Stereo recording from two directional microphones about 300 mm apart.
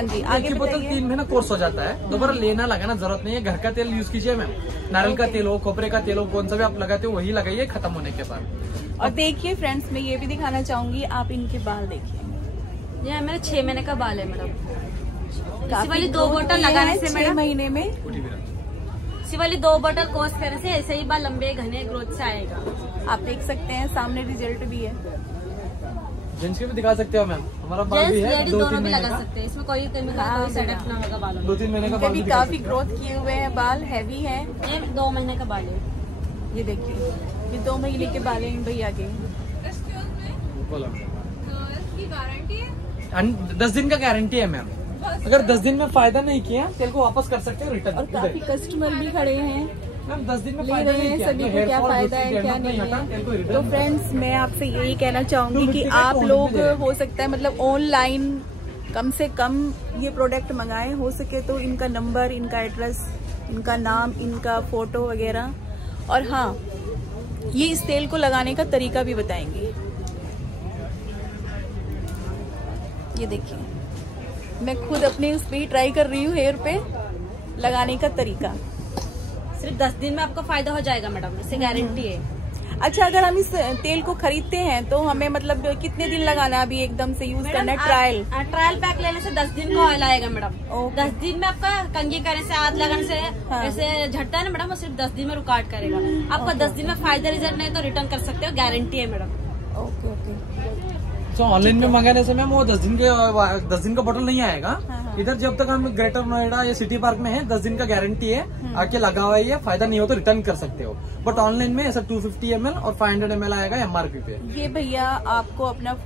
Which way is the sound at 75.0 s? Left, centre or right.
Centre.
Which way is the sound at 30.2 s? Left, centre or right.
Centre.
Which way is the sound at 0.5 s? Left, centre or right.
Centre.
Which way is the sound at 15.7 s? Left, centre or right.
Centre.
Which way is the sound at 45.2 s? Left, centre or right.
Centre.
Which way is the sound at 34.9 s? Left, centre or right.
Centre.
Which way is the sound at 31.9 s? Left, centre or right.
Centre.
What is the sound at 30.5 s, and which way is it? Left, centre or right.
A woman's voice, centre.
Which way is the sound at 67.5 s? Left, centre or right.
Centre.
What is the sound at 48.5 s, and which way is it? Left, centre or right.
A woman's voice, centre.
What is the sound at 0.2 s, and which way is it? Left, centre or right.
A woman's voice, centre.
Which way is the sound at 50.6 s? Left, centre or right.
Centre.